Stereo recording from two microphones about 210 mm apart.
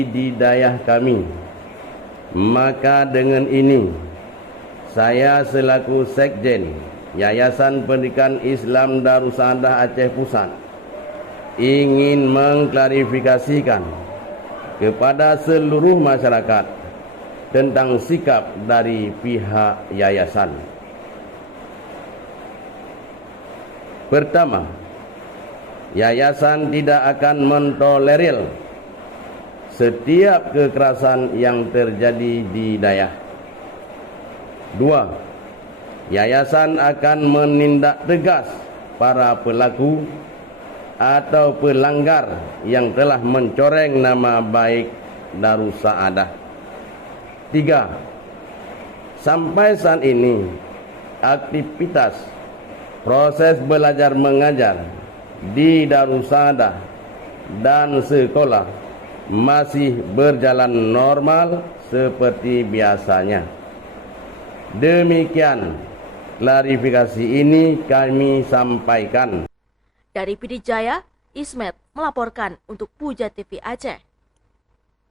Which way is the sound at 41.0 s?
45° left (ahead or behind).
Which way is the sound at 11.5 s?
45° left (ahead or behind).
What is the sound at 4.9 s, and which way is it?
A man's voice, 50° left (ahead or behind).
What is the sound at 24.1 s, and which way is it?
A man's voice, 50° left (ahead or behind).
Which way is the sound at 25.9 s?
45° left (ahead or behind).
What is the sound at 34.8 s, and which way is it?
A man's voice, 50° left (ahead or behind).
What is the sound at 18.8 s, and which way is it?
A man's voice, 45° left (ahead or behind).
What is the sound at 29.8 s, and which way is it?
A man's voice, 45° left (ahead or behind).